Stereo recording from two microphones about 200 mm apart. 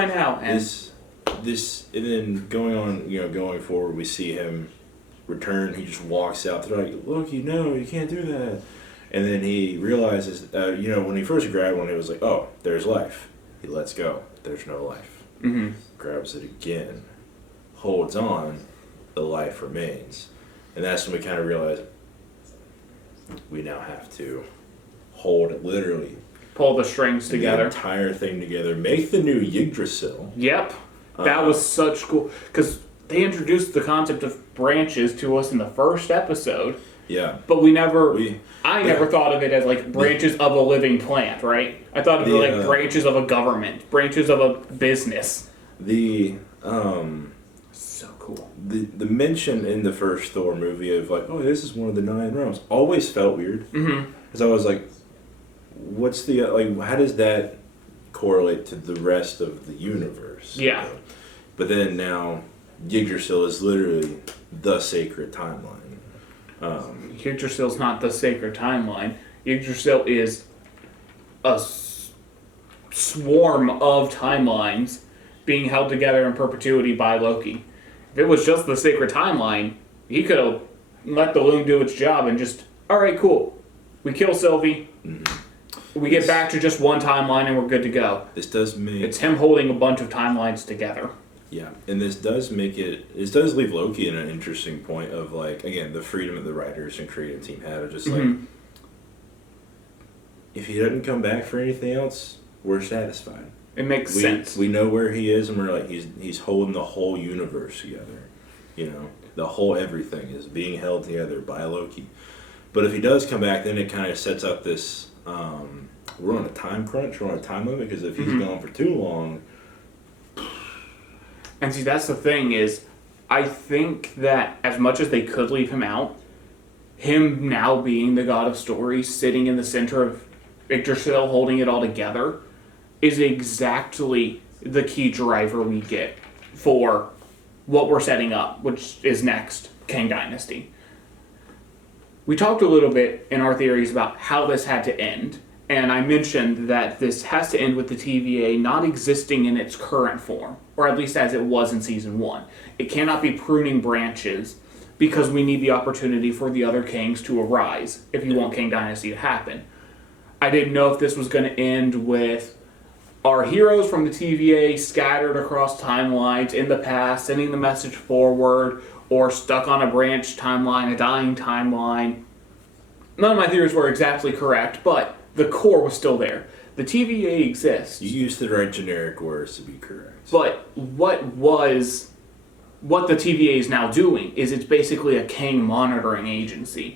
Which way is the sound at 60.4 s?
Centre (ahead or behind).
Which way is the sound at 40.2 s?
Centre (ahead or behind).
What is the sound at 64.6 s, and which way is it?
A man's voice, 5° left (ahead or behind).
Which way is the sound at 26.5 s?
Centre (ahead or behind).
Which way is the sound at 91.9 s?
10° left (ahead or behind).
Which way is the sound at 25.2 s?
40° left (ahead or behind).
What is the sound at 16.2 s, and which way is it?
Speech, 10° left (ahead or behind).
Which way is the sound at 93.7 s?
10° left (ahead or behind).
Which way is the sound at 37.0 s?
5° left (ahead or behind).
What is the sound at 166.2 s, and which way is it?
Speech, centre (ahead or behind).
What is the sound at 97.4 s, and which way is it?
Speech, 5° left (ahead or behind).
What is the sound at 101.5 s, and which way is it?
Speech, 20° left (ahead or behind).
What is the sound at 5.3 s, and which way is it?
Speech, 25° left (ahead or behind).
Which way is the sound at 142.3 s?
Centre (ahead or behind).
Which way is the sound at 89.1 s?
Centre (ahead or behind).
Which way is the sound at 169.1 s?
Centre (ahead or behind).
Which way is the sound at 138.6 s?
Centre (ahead or behind).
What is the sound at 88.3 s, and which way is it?
Speech, 10° left (ahead or behind).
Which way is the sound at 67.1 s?
Centre (ahead or behind).